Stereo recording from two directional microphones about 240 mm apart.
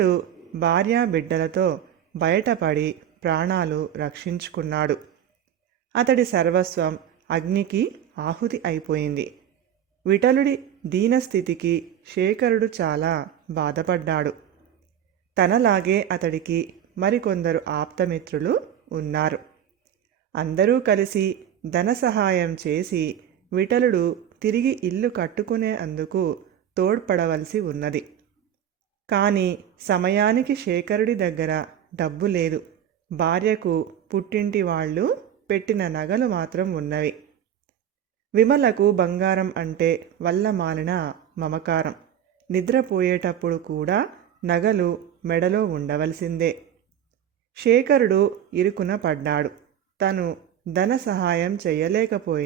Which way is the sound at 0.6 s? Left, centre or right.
Right.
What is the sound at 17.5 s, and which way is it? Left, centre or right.
Speech, right.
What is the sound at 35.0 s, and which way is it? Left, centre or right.
A woman's voice, right.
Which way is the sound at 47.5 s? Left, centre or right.
Right.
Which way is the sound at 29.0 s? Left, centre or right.
Right.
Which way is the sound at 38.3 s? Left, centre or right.
Right.